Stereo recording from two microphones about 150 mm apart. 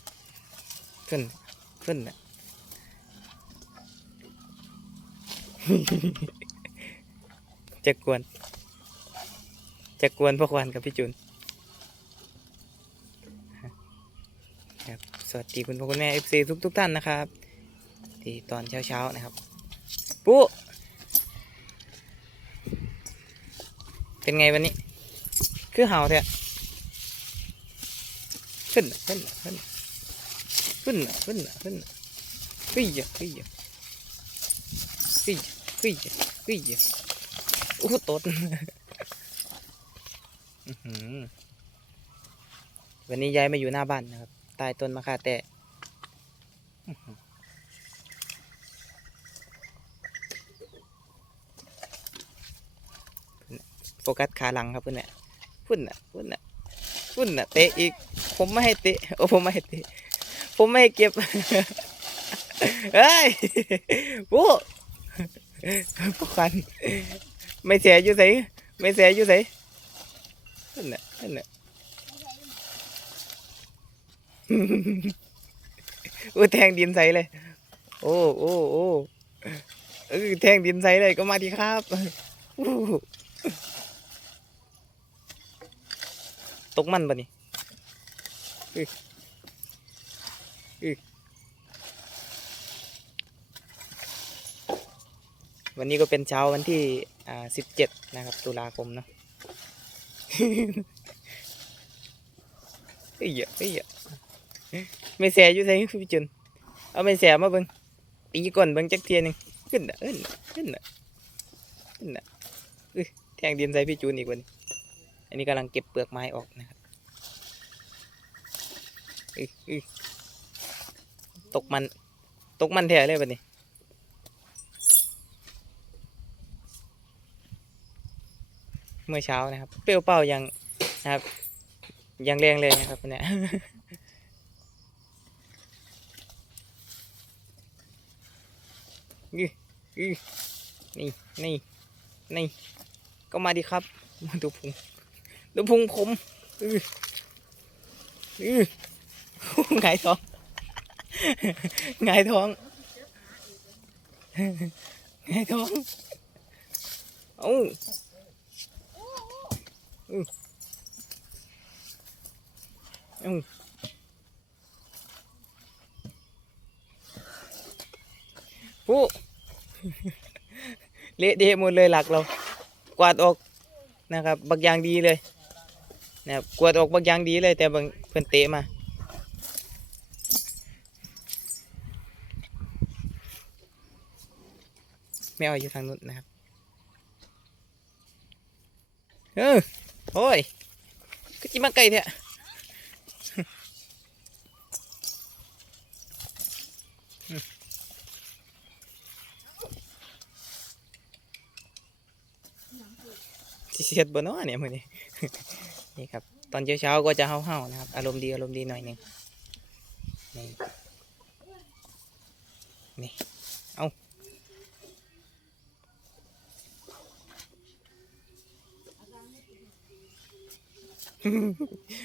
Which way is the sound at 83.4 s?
5° right (ahead or behind).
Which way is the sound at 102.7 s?
5° left (ahead or behind).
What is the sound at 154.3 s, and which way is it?
Speech, 5° left (ahead or behind).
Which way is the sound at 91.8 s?
20° right (ahead or behind).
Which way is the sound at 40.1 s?
10° right (ahead or behind).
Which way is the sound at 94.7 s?
30° left (ahead or behind).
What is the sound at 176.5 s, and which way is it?
Speech, 5° left (ahead or behind).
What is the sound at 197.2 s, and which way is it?
Dog, 10° right (ahead or behind).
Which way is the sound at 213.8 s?
5° left (ahead or behind).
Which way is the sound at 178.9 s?
10° right (ahead or behind).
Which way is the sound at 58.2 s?
Centre (ahead or behind).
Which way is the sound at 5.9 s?
10° left (ahead or behind).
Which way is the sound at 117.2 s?
25° right (ahead or behind).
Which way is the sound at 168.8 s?
Centre (ahead or behind).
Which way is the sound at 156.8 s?
Centre (ahead or behind).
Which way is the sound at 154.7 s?
5° right (ahead or behind).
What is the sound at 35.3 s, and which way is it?
A man's voice, centre (ahead or behind).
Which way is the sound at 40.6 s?
Centre (ahead or behind).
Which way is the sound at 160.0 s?
5° left (ahead or behind).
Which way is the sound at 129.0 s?
10° left (ahead or behind).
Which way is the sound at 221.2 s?
5° left (ahead or behind).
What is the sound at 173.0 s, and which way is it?
Speech, 15° left (ahead or behind).